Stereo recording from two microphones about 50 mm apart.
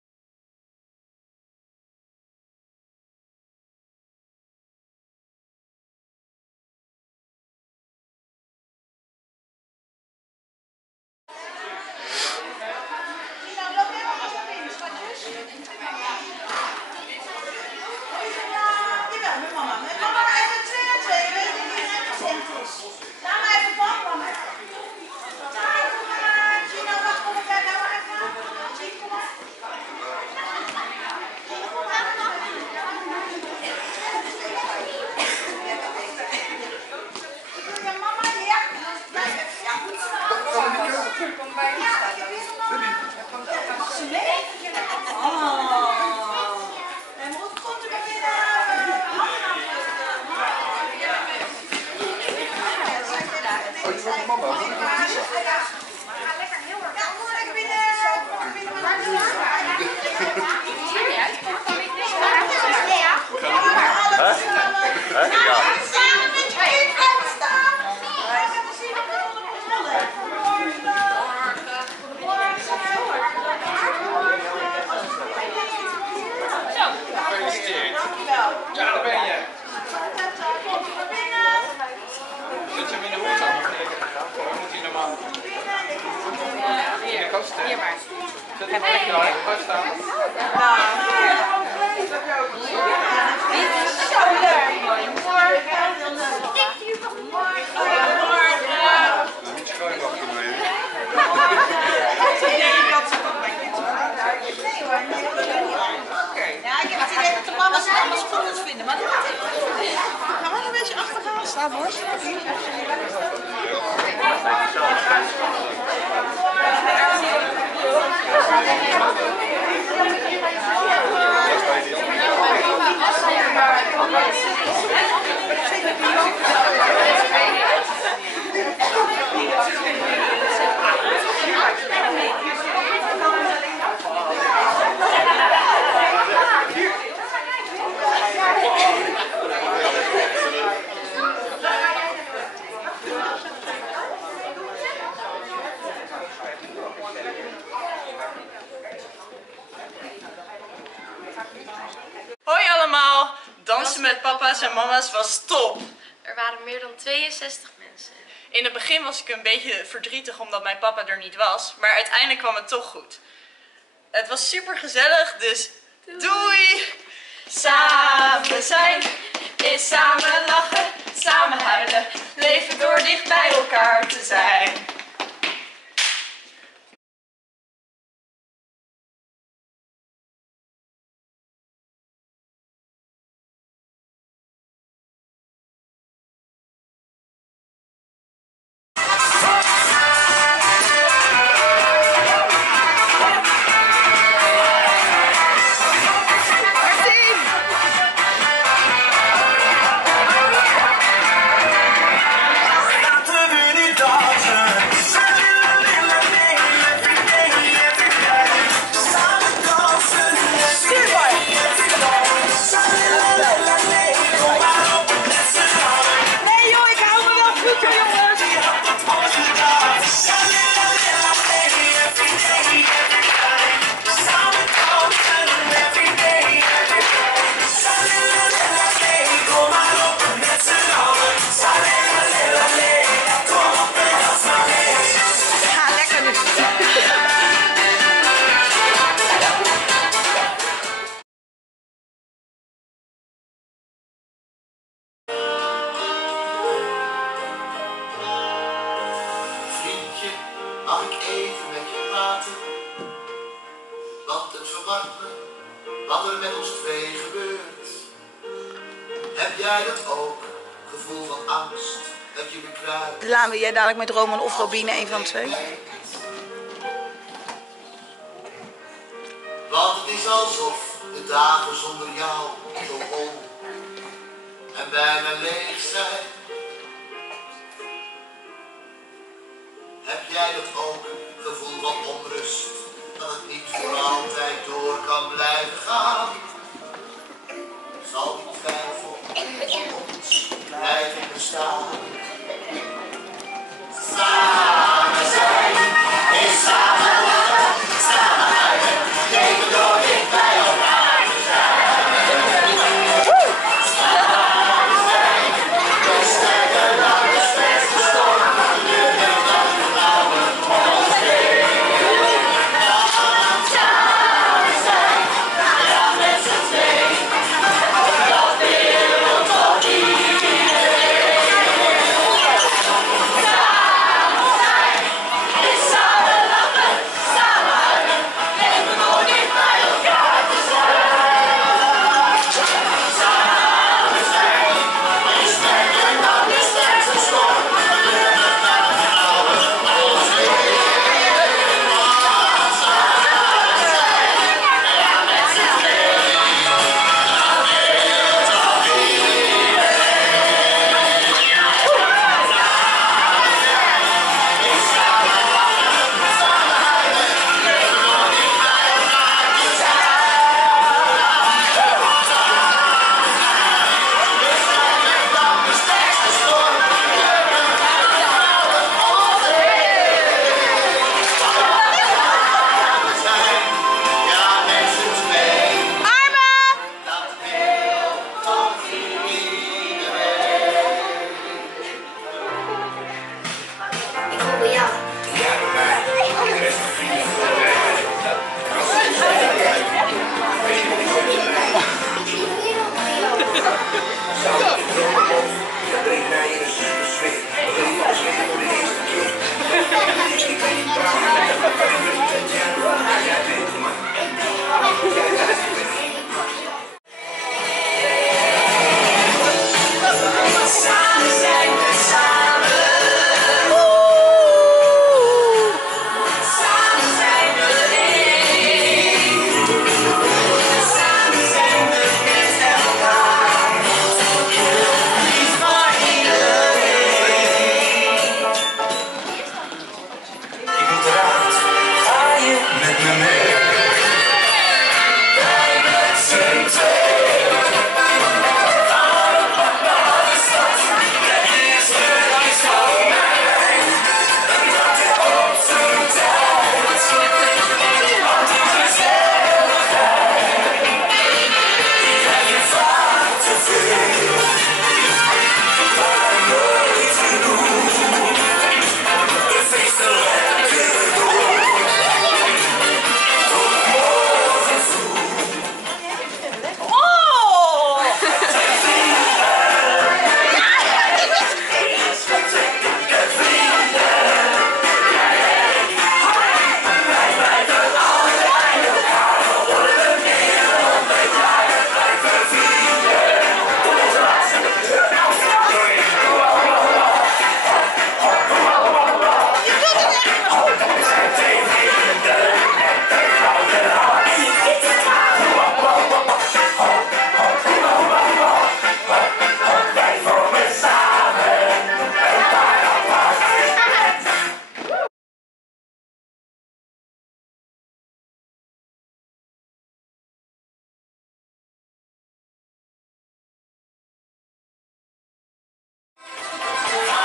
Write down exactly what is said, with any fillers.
Hier maar. Zet hem lekker aan, vast staan. Dit is zo leuk. Morgen. Morgen. Moet je gewoon wachten, mee. Ja, ik heb het idee dat de mama's het allemaal spannend vinden, maar dat gaat even goed. Ga maar een beetje achteraan staan, hoor. Hoi allemaal! Dansen met papa's en mama's was top! Er waren meer dan tweeënzestig mensen. In het begin was ik een beetje verdrietig omdat mijn papa er niet was, maar uiteindelijk kwam het toch goed. Het was super gezellig, dus doei! doei. Samen zijn is samen lachen, samen huilen, leven door dicht bij elkaar te zijn. Mag ik even met je praten? Want het verwacht me wat er met ons twee gebeurt. Heb jij dat ook? Gevoel van angst dat je bekruipt? Laan, wil jij dadelijk met Roman of Robine, een van twee? Want het is alsof de dagen zonder jou zo hol en bijna leeg zijn. Heb jij dat ook, gevoel van onrust, dat het niet voor altijd door kan blijven gaan? Zal die twijfel van ons blijven bestaan? Samen zijn is samen worden, samen huilen, leven door dicht bij elkaar te zijn. Samen zijn is sterker dan de sterkste storm, duurder dan de blauwe mondsteen. Samen zijn, ja met z'n twee, dat wereld voor iedereen. Samen zijn is samen lachen, samen huilen, leven door dicht bij elkaar te zijn. Samen zijn is sterker dan de sterkste storm, duurder dan de blauwe mondsteen. Samen zijn, ja met z'n twee, dat wereld voor iedereen. Samen zijn is samen lachen, samen huilen, leven door dicht bij elkaar te zijn. Samen zijn is sterker dan de sterkste storm, duurder dan de blauwe mondsteen. Samen zijn, ja met z'n twee, dat wil toch iedereen. Ja. Ja, bij mij. Er is een vriend voor mij. Dat brengt mij in een super sfeer. Dat wil je als weer voor de eerste keer. Ik ben niet braaf, maar ik ben niet met jou. Jij bent man. Jij bent man. Samen zijn we samen. Samen zijn we één. Samen zijn we met elkaar. Lief voor iedereen. Ik moet eruit, ga je met me mee? Wij met z'n tweeën gaan op pad naar de stad. De eerste is van mij. En dat is op zijn tijd. Want die gezelligheid, die heb je vaak te veel. Maar nooit genoeg. De feesten lekker door. Tot morgen vroeg.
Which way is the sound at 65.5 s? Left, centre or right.
Centre.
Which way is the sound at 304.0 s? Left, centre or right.
Centre.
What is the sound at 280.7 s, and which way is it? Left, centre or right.
Speech, left.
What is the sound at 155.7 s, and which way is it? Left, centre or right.
A woman's voice, centre.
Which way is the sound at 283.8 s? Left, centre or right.
Centre.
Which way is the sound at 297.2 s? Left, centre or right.
Centre.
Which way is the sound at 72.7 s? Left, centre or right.
Centre.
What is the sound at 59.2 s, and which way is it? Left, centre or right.
Chatter, left.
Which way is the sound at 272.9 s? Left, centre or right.
Centre.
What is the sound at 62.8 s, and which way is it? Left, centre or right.
Children playing, centre.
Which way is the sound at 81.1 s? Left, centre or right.
Centre.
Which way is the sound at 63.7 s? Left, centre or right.
Centre.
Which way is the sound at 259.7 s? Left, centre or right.
Left.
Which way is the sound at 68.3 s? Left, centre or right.
Centre.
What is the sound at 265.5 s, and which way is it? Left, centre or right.
Music, centre.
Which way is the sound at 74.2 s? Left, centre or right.
Centre.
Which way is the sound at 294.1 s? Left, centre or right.
Centre.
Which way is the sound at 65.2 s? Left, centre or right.
Left.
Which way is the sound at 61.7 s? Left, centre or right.
Centre.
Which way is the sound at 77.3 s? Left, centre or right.
Centre.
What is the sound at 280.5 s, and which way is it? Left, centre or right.
Speech, centre.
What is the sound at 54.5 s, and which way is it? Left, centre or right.
Chatter, centre.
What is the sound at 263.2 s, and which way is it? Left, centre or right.
Speech, centre.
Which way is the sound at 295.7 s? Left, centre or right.
Centre.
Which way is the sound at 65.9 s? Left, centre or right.
Centre.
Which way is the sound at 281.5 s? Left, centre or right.
Left.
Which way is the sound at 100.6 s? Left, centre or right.
Centre.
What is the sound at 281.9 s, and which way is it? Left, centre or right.
Speech, centre.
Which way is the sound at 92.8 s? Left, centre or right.
Centre.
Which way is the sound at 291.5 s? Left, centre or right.
Centre.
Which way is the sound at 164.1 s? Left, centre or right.
Centre.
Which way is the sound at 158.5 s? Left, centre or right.
Centre.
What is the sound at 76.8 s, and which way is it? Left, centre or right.
Chatter, right.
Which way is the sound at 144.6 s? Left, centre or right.
Right.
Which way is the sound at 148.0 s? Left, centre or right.
Centre.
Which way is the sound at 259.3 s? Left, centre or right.
Left.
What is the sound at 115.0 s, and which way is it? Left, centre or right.
Speech, left.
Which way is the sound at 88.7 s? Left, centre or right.
Centre.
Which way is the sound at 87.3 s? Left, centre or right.
Right.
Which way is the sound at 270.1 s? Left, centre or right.
Left.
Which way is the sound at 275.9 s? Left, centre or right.
Centre.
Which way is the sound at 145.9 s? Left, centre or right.
Left.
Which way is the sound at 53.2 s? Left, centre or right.
Centre.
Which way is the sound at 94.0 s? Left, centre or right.
Centre.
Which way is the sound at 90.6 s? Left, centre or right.
Centre.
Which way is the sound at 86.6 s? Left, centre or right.
Centre.